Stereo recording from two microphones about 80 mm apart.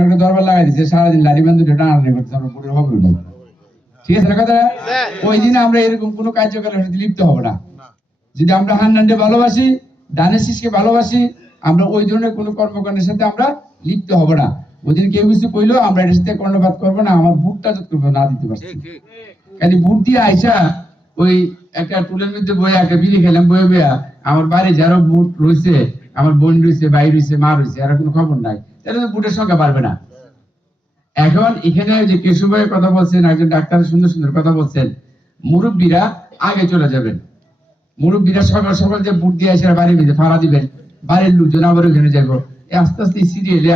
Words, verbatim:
দরবার লাগাই দিচ্ছে সারাদিন লাঠি বান্ধব টানাটানি করতেছে আমরা পুরো খবর নেই ঠিক আছে না কথা ওই দিনে আমরা এরকম কোনো কার্যকলাপের সাথে লিপ্ত হবো না যদি আমরা হান্নানকে ভালোবাসি দানেশিসকে ভালোবাসি আমরা ওই ধরনের কোনো কর্মকাণ্ডের সাথে আমরা লিপ্ত হব না ওই দিন কেউ কিছু কইলো আমরা এটার সাথে কর্ণপাত করবো না আমার ভোটটা যতটুকু না দিতে পারছি কাজে ভোট দিয়ে আইসা ওই একটা টুলের মধ্যে বয়ে একটা বিড়ি খেলাম বয়ে বয়া আমার বাড়ি যারও ভোট রয়েছে আমার বোন রয়েছে ভাই রয়েছে মা রয়েছে এরা কোনো খবর নাই তাহলে তো ভোটের সংখ্যা বাড়বে না এখন এখানে যে কেশু ভাইয়ের কথা বলছেন একজন ডাক্তার সুন্দর সুন্দর কথা বলছেন মুরব্বীরা আগে চলে যাবেন মুরব্বীরা সকাল সকাল যে ভোট দিয়ে আসে বাড়ির মধ্যে ফাড়া দিবেন বাড়ির লোকজন আবার ওখানে যাবো আস্তে আস্তে সিরিয়ালে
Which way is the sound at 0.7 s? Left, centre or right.
Left.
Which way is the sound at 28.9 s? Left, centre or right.
Centre.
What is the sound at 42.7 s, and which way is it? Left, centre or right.
Speech, left.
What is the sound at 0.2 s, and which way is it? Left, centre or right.
A man's voice, left.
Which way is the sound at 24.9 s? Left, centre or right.
Centre.